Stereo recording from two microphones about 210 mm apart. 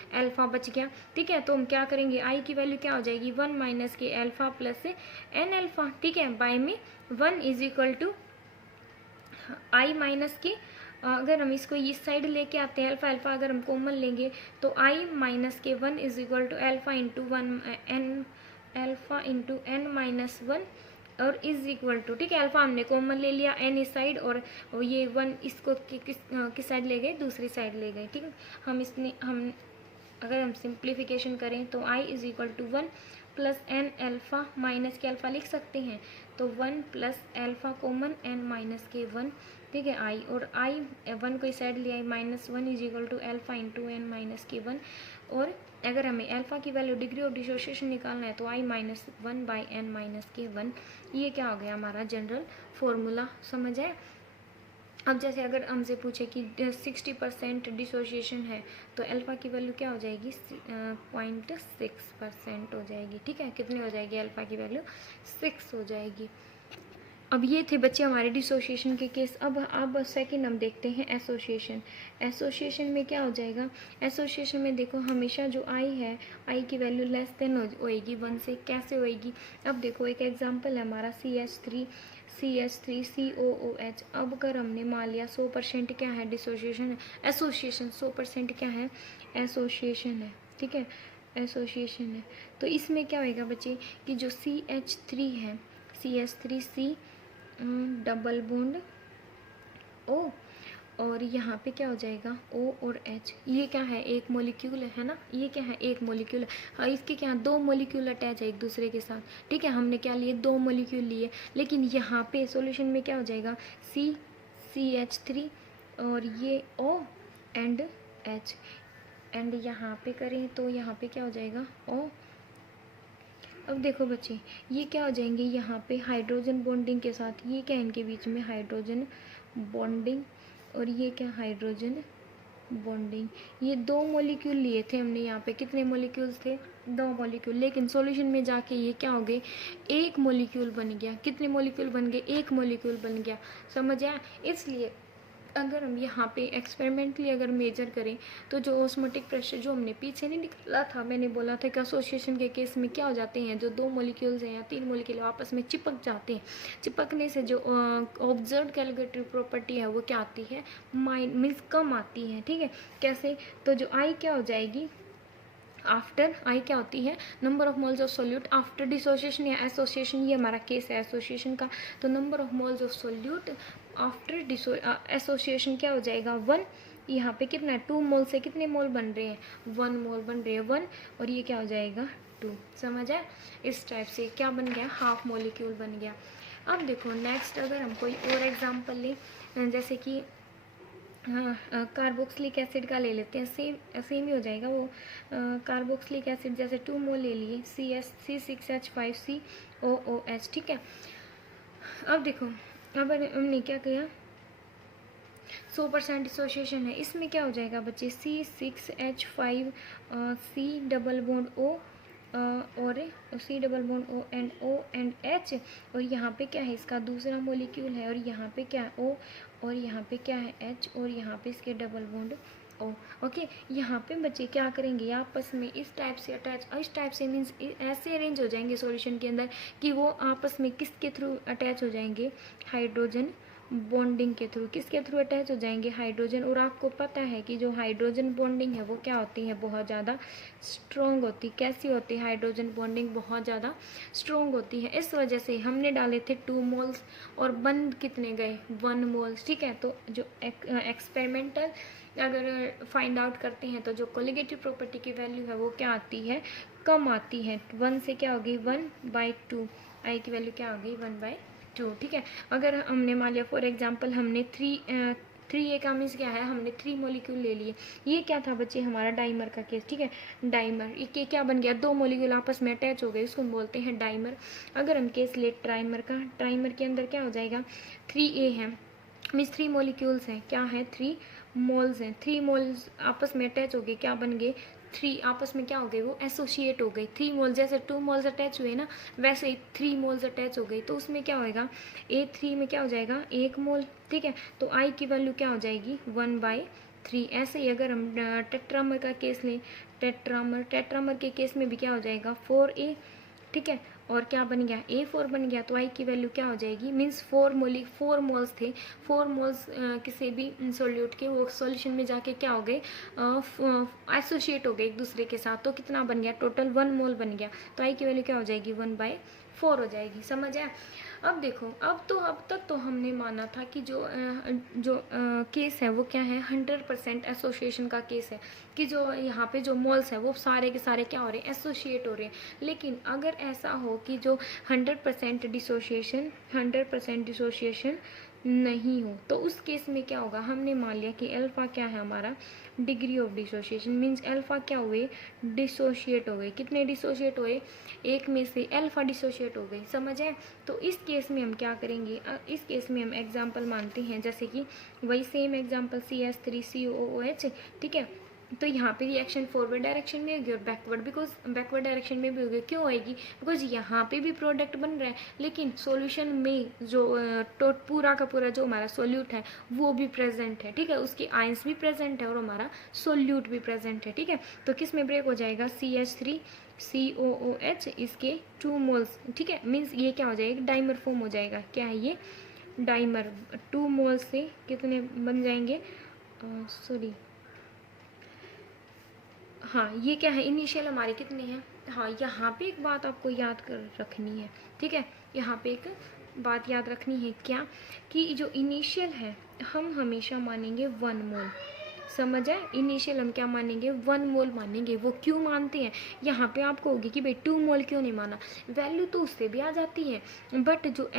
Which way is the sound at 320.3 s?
55° right (ahead or behind).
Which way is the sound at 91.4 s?
45° right (ahead or behind).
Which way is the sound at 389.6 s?
50° right (ahead or behind).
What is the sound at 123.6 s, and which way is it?
A woman's voice, 45° right (ahead or behind).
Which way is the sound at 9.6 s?
55° right (ahead or behind).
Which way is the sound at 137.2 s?
55° right (ahead or behind).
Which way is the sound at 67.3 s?
70° right (ahead or behind).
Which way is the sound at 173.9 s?
55° right (ahead or behind).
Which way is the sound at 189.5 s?
70° right (ahead or behind).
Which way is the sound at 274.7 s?
45° right (ahead or behind).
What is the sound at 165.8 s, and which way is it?
A woman's voice, 50° right (ahead or behind).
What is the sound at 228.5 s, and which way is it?
A woman's voice, 65° right (ahead or behind).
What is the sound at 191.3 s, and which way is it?
A woman's voice, 50° right (ahead or behind).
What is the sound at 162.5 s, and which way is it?
A woman's voice, 55° right (ahead or behind).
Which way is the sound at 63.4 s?
80° right.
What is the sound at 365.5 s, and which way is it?
Speech, 60° right (ahead or behind).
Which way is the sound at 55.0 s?
55° right (ahead or behind).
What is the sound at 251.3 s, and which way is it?
A woman's voice, 50° right (ahead or behind).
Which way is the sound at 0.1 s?
60° right (ahead or behind).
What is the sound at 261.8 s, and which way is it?
A woman's voice, 55° right (ahead or behind).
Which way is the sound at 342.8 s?
50° right (ahead or behind).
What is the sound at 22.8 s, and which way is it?
A woman's voice, 55° right (ahead or behind).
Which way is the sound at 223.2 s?
50° right (ahead or behind).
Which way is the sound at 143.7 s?
60° right (ahead or behind).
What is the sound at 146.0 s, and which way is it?
A woman's voice, 60° right (ahead or behind).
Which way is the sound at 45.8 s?
55° right (ahead or behind).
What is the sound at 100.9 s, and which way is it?
A woman's voice, 50° right (ahead or behind).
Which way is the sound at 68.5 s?
45° right (ahead or behind).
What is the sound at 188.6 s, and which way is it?
Speech, 90° right.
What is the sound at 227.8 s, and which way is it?
A woman's voice, 70° right (ahead or behind).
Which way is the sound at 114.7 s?
55° right (ahead or behind).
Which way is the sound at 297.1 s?
50° right (ahead or behind).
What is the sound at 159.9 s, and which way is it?
A woman's voice, 60° right (ahead or behind).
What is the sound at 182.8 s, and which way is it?
A woman's voice, 55° right (ahead or behind).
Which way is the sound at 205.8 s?
50° right (ahead or behind).